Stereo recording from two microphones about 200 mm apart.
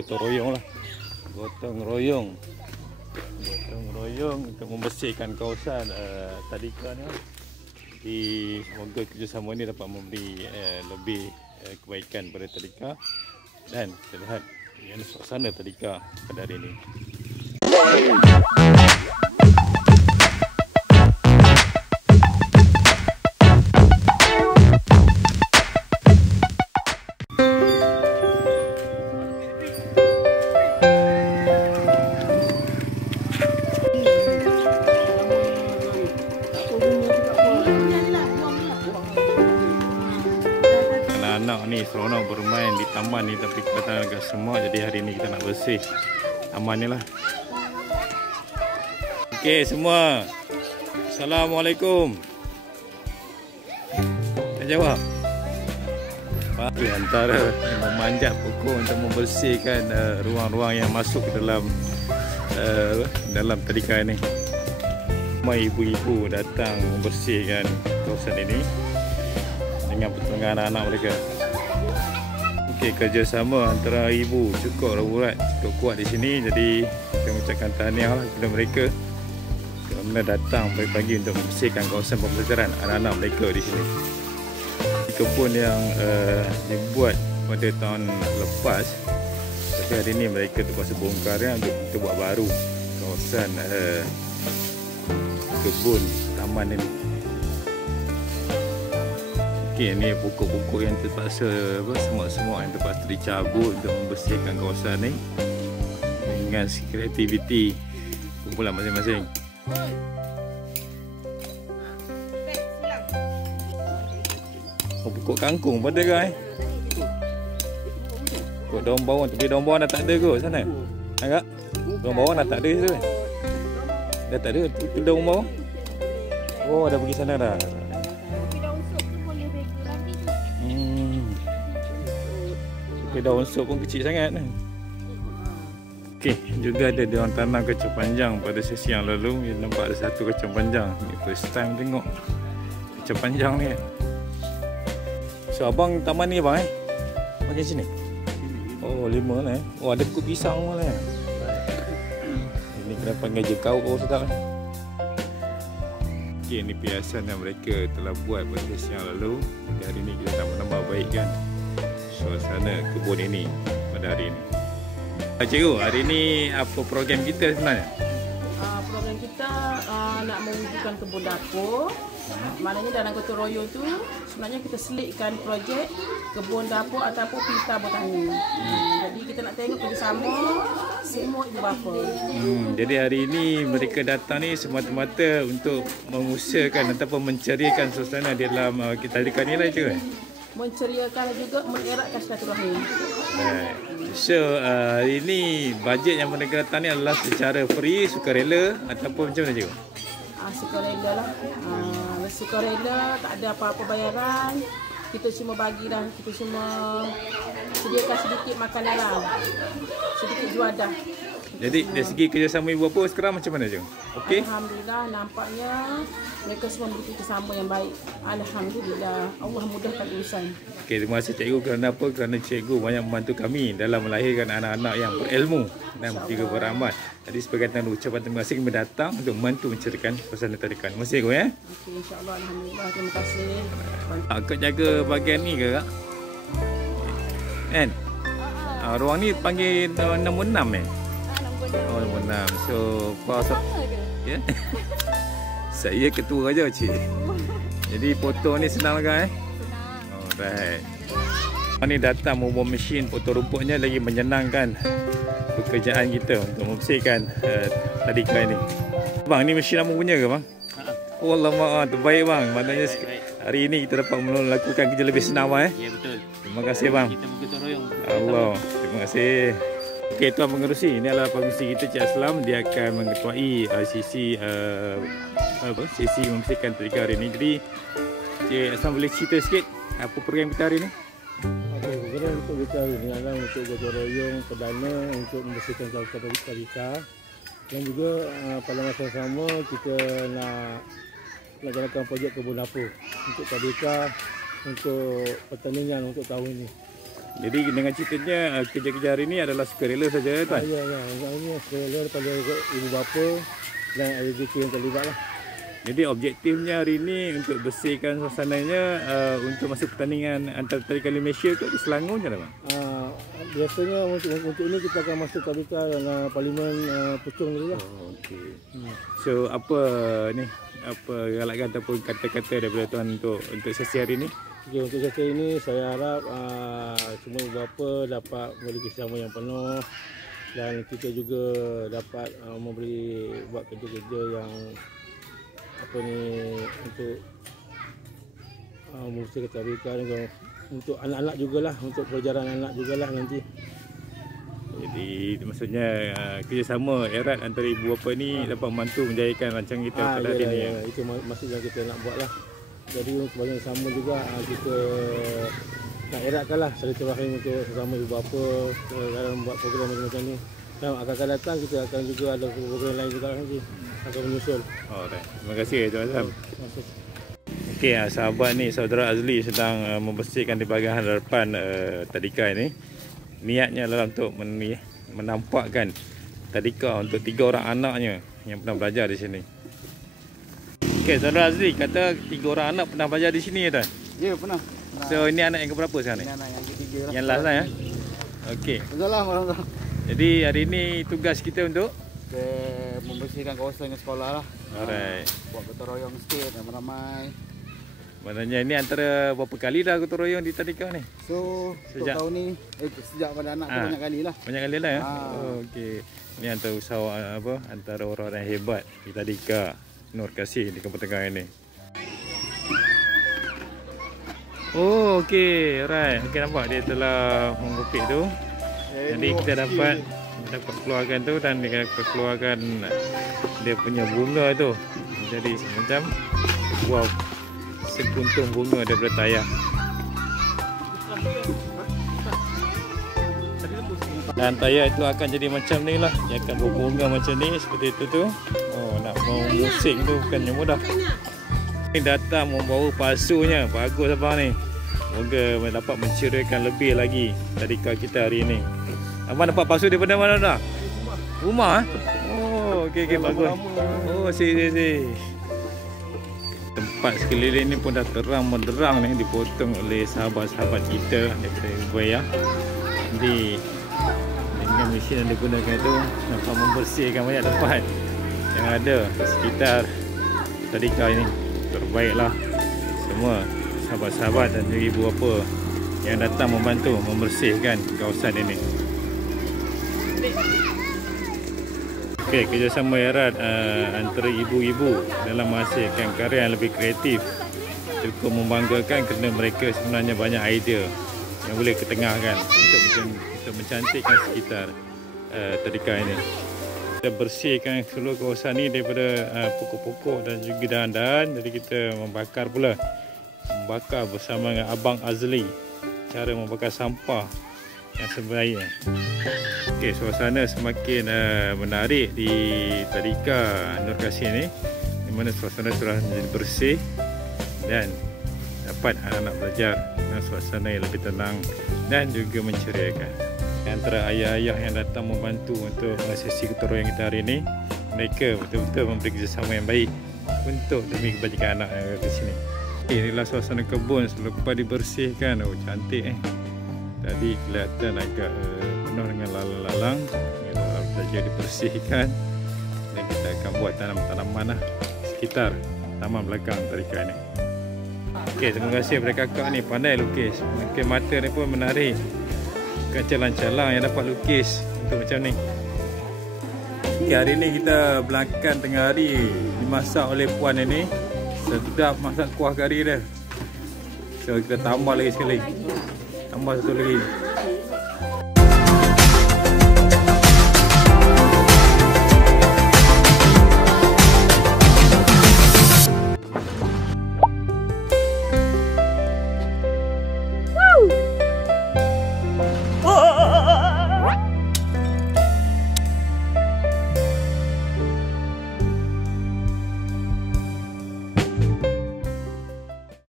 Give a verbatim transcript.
Gotong royong lah, gotong royong, gotong royong untuk membersihkan kawasan uh, tadika ni. Jadi semoga kerjasama ni dapat memberi uh, lebih uh, kebaikan pada tadika dan kita lihat yang suasana tadika pada hari ini. Anak ni seronok bermain di taman ni, tapi kita tak agak semua, jadi hari ni kita nak bersih taman ni lah. Okey semua, Assalamualaikum. Tak jawab. Di antara memanjat pokok untuk membersihkan ruang-ruang uh, yang masuk ke dalam uh, dalam tadika ni. Ramai ibu-ibu datang membersihkan kawasan ini dengan pertolongan anak-anak mereka. Okey, kerjasama antara ibu cukup erat, cukup kuat di sini. Jadi saya mengucapkan tahniah lah kepada mereka kerana datang pagi-pagi untuk membersihkan kawasan pembelajaran anak-anak mereka di sini. Kebun yang uh, dibuat pada tahun lepas, tapi hari ini mereka terpaksa bongkar ya, untuk kita buat baru kawasan uh, kebun taman ini. Okay, ini pokok-pokok yang terpaksa apa, semua-semua yang terpaksa dicabut untuk membersihkan kawasan ni dengan kreativiti kumpulan masing-masing. Oh, pokok kangkung pada ke eh? Pokok daun bawang, tapi daun bawang dah tak ada kot sana. Agak daun bawang dah tak ada tu. Dah tak ada tu daun bawang. Oh, dah pergi sana dah. Daun sup pun kecil sangat. Okey, juga ada diorang tanam kacang panjang pada sesi yang lalu. Dia nampak ada satu kacang panjang. Ni first time tengok kacang panjang ni. So abang taman ni abang eh? Macam sini. Oh, lima lah eh. Oh, ada kut pisang pun lah. Ini kena panggil je kau. Oh, sedap eh. Okey, ni piasan yang mereka telah buat pada sesi yang lalu. Jadi hari ni kita nak menambah baikkan suasana kebun ini pada hari ini. Cikgu, hari ini apa program kita sebenarnya? Uh, program kita uh, nak mewujudkan kebun dapur. Maknanya dalam gotong royong tu sebenarnya kita selitkan projek kebun dapur ataupun pita botani. Hmm. Jadi kita nak tengok kerjasama semua ibu bapa. Hmm. Jadi hari ini mereka datang ni semata-mata untuk mengusahakan ataupun menceriakan suasana di dalam uh, kita tadika ni lah, cikgu. Menceriakan juga mengeratkan silaturahim. Right. So uh, ini bajet yang mereka datang ni adalah secara free, sukarela ataupun macam mana cikgu? Ah, sukarela lah. Ah, sukarela, tak ada apa-apa bayaran. Kita cuma bagilah, kita cuma sediakan sedikit makanan lah, sedikit juadah. Jadi dari segi kerjasama ibu bapa sekarang macam mana cikgu? Okey. Alhamdulillah, nampaknya mereka semua memiliki kerjasama yang baik. Alhamdulillah, Allah mudahkan urusan. Okey, terima kasih cikgu. Kerana apa? Kerana cikgu banyak membantu kami dalam melahirkan anak-anak yang berilmu dan juga beramal. Jadi sebagai tanda ucapan terima kasih kami datang untuk membantu menceriakan suasana tadika. Terima kasih cikgu ya. Okey, insya-Allah, alhamdulillah, terima kasih. Akak jaga bahagian ni ke kak? Kan? Uh, ruang ni panggil uh, nombor enam eh? Oh, nombor enam. So, pasal ya. Yeah. Saya ketua aja, cik. Jadi foto ni senang kan eh? Senang. Alright. Ni datang membawa mesin foto rumputnya lagi menyenangkan pekerjaan kita untuk membersihkan uh, tadika ini. Bang, ni mesin abang punya ke bang? Oh, lama terbaik bang. Maknanya hari ini kita dapat melakukan kerja lebih senang bang eh? Ya, betul. Terima kasih bang. Kita bergotong royong. Allah. Terima kasih. Okey, Tuan Pengerusi, ini adalah pengerusi kita, Cik Aslam. Dia akan mengetuai uh, sisi uh, apa? Sisi membersihkan tadika hari ini. Jadi, Cik Aslam boleh cerita sikit apa program kita hari ini? Okey, program untuk kita hari ini adalah untuk gotong royong perdana untuk membersihkan kawasan tadika. Dan juga uh, pada masa yang sama kita nak laksanakan projek kebun dapur untuk tadika, untuk pertandingan untuk tahun ini. Jadi dengan ceritanya kerja-kerja hari ini adalah sukarela saja, Tuan? Ya, ya, ini sukarela daripada ibu bapa dan ayah rezeki yang terlibat lah. Jadi objektifnya hari ini untuk bersihkan suasananya uh, untuk masuk pertandingan antara Tadika Malaysia ke di Selangor macam mana, Bang? Uh, biasanya untuk, untuk ini kita akan masuk Tadika dalam Parlimen uh, Puchong dulu lah. Oh, okay. hmm. So apa ni? Apa galakan ataupun kata-kata daripada Tuan untuk untuk sesi hari ini? Okay, untuk sesi ini saya harap uh, semua bapa dapat memberi kesesamaan yang penuh dan kita juga dapat uh, memberi buat kerja-kerja yang apa ni untuk uh, membersihkan Tadika dan untuk anak-anak jugalah, untuk pelajaran anak jugalah nanti. Jadi maksudnya uh, kerjasama erat antara ibu bapa ni ha. dapat membantu menjayakan rancangan kita ha, pada hari ini. Ya. Itu maksud yang kita nak buat lah. Jadi sebagai sama juga uh, kita nak eratkan lah silaturahim untuk sesama ibu bapa uh, dalam buat program macam ni. Dan akan datang kita akan juga ada program lain juga nanti akan menyusul. Alright. Terima kasih Tuan Azam. Terima kasih. Okey, sahabat ni saudara Azli sedang uh, membersihkan di bahagian hadapan uh, Tadika ini. Niatnya adalah untuk men menampakkan Tadika untuk tiga orang anaknya yang pernah belajar di sini. Okey, saudara Azli kata tiga orang anak pernah belajar di sini ya, Tuan? Ya, pernah. So ini anak yang keberapa sekarang ni? Ini anak yang ketiga lah. Yang last lah ya. Okey. Assalamualaikum. Jadi hari ini tugas kita untuk ke membersihkan kawasan sekolah lah. Alright. Buat gotong royong sikit ramai-ramai. Maknanya ini antara berapa kali dah gotong royong di Tadika ni? So sejak tahun ni eh, sejak pada anak ha. banyak kali lah. Banyak kali lah ya. Ha. Oh, okey. Ini antara usaha apa antara orang-orang hebat di Tadika Nur Kasih di Kampung Tengah ini. Oh okey, alright. Okey, nampak dia telah mengupik tu. Jadi kita dapat dapat keluarkan tu dan dia dapat keluarkan dia punya bunga tu. Jadi macam wow, sepuntung bunga daripada tayar. Dan tayar itu akan jadi macam ni lah. Dia akan berbunga macam ni seperti itu tu. Oh, nak memusik tu bukannya mudah. Ini datang membawa palsunya. Bagus abang ni. Moga dapat menceriakan lebih lagi Tadika kita hari ini. Abang dapat palsu daripada mana dah? Rumah eh? Oh, okey okey bagus. Oh, si si si. Tempat sekeliling ni pun dah terang menderang ni, dipotong oleh sahabat-sahabat kita daripada Ubaya. Jadi dengan mesin yang digunakan itu dapat membersihkan banyak tempat yang ada di sekitar Tadika ini. Terbaiklah semua sahabat-sahabat dan juga ibu bapa yang datang membantu membersihkan kawasan ini. Okey, kerjasama erat uh, antara ibu-ibu dalam menghasilkan karya yang lebih kreatif cukup membanggakan kerana mereka sebenarnya banyak idea yang boleh ketengahkan untuk, untuk mencantikkan sekitar uh, Tadika ini. Kita bersihkan seluruh kawasan ini daripada uh, pokok-pokok dan juga dahan-dahan. Jadi kita membakar pula, membakar bersama dengan Abang Azli, cara membakar sampah yang sebenarnya. Okey, suasana semakin uh, menarik di Tadika Nur Kasih ni, di mana suasana sudah menjadi bersih dan dapat anak-anak belajar dengan suasana yang lebih tenang dan juga menceriakan. Antara ayah-ayah yang datang membantu untuk sesi gotong royong kita hari ini, mereka betul-betul memberi kerjasama yang baik untuk demi kebajikan anak yang ada di sini. Okay, inilah suasana kebun selepas dibersihkan. Oh, cantik eh. Tadi kelihatan agak uh, penuh dengan lalang-lalang. Kalau saja dibersihkan, dan kita akan buat tanam-tanaman lah sekitar taman belakang Tadika ini. Okey, terima kasih kepada kakak ni, pandai lukis. Mungkin mata ni pun menarik. Bukan calang-calang yang dapat lukis untuk macam ni. Okay, hari ni kita belakang tengah hari dimasak oleh puan ini. Sedap masak kuah kari dia. So kita tambah lagi sekali. Tambah satu lagi.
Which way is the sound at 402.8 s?
15° left (ahead or behind).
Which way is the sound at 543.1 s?
Centre (ahead or behind).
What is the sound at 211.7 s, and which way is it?
Speech, centre (ahead or behind).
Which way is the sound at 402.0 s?
5° left (ahead or behind).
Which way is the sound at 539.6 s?
Centre (ahead or behind).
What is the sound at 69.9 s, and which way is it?
Speech, centre (ahead or behind).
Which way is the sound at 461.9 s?
5° right (ahead or behind).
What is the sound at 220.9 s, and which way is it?
Speech, centre (ahead or behind).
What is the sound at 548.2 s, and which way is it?
Speech, 5° left (ahead or behind).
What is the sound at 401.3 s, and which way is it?
Speech, 25° left (ahead or behind).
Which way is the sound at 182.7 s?
Centre (ahead or behind).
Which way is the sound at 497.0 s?
Centre (ahead or behind).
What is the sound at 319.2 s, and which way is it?
Speech, 5° right (ahead or behind).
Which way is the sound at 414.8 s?
10° right (ahead or behind).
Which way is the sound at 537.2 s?
Centre (ahead or behind).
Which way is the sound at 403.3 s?
15° left (ahead or behind).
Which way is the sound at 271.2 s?
Centre (ahead or behind).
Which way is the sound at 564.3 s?
10° right (ahead or behind).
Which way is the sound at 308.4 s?
5° right (ahead or behind).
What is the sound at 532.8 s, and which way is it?
Speech, 5° left (ahead or behind).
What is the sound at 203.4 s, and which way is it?
Speech, 20° left (ahead or behind).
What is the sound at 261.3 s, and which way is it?
Speech, 10° left (ahead or behind).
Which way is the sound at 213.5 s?
Centre (ahead or behind).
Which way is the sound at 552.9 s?
5° left (ahead or behind).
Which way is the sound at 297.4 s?
Centre (ahead or behind).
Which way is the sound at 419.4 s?
5° right (ahead or behind).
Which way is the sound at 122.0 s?
10° left (ahead or behind).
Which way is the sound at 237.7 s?
10° left (ahead or behind).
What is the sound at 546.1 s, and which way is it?
Speech, centre (ahead or behind).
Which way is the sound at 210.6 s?
20° left (ahead or behind).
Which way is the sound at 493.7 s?
Centre (ahead or behind).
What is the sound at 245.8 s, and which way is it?
Speech, 10° left (ahead or behind).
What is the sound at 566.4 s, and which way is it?
Speech, 10° right (ahead or behind).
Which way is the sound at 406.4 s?
5° left (ahead or behind).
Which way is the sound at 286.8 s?
20° left (ahead or behind).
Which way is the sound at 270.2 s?
5° right (ahead or behind).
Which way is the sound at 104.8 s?
5° left (ahead or behind).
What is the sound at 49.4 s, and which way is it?
Speech, 5° left (ahead or behind).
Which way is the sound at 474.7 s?
5° left (ahead or behind).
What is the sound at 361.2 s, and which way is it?
Speech, 10° left (ahead or behind).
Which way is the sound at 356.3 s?
20° left (ahead or behind).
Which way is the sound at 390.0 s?
5° left (ahead or behind).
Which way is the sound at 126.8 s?
15° right (ahead or behind).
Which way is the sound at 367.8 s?
10° left (ahead or behind).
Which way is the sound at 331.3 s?
10° left (ahead or behind).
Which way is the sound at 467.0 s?
10° right (ahead or behind).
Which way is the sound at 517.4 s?
5° left (ahead or behind).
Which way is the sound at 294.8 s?
15° left (ahead or behind).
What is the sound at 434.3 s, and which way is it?
Speech, 5° left (ahead or behind).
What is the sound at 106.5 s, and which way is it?
Speech, 10° left (ahead or behind).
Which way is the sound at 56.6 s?
5° left (ahead or behind).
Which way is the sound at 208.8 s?
20° left (ahead or behind).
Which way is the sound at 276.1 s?
Centre (ahead or behind).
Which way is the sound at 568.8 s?
Centre (ahead or behind).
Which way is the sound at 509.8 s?
5° left (ahead or behind).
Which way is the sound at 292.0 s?
15° left (ahead or behind).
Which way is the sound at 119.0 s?
5° left (ahead or behind).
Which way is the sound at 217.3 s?
25° left (ahead or behind).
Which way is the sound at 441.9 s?
5° left (ahead or behind).